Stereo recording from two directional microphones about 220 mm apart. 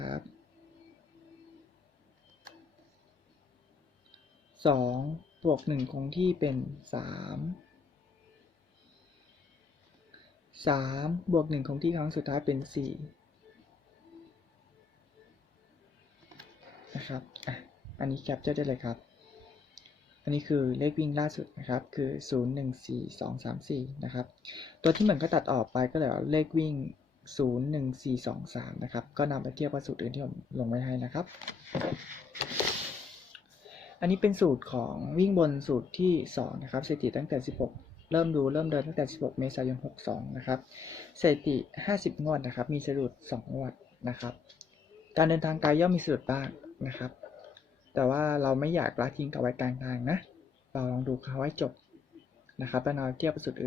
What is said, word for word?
ครับสองบวกหนึ่งคงที่เป็นสามสามบวกหนึ่งคงที่ครั้งสุดท้ายเป็นสี่นะครับอ่ะอันนี้แคปเจอร์ได้เลยครับอันนี้คือเลขวิ่งล่าสุดนะครับคือศูนย์ หนึ่ง สี่ สอง สาม สี่นะครับตัวที่เหมือนก็ตัดออกไปก็เหลือเลขวิ่งศูนย์ หนึ่ง สี่ สอง สามนะครับก็นำไปเทียบกับสูตรอื่นที่ผมลงไว้ให้นะครับอันนี้เป็นสูตรของวิ่งบนสูตรที่สองนะครับสถิติตั้งแต่สิบหกเริ่มดูเริ่มเดินตั้งแต่สิบหกเมษายนหกสิบสองนะครับสถิติห้าสิบงวดนะครับมีสะดุดสองงวดนะครับการเดินทางไกลย่อมมีสะดุดบ้างนะครับแต่ว่าเราไม่อยากละทิ้งกับไว้กลางทางนะเราลองดูเขาไว้จบนะครับแล้วเราเทียบกับสูตรอื่น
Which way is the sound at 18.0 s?
15° right (ahead or behind).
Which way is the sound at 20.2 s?
20° right (ahead or behind).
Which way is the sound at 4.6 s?
20° right (ahead or behind).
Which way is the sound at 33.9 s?
5° right (ahead or behind).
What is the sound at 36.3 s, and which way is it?
Speech, 15° right (ahead or behind).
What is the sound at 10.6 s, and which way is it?
Speech, 20° right (ahead or behind).